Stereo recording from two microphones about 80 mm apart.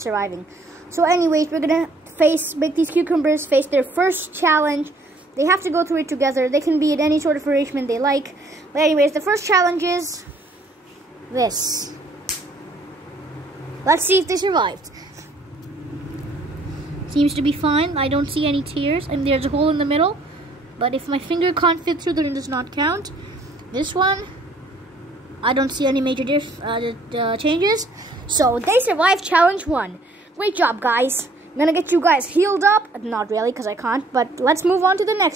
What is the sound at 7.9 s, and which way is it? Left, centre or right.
A woman's voice, right.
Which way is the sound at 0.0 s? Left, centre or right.
Right.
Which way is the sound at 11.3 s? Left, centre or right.
Right.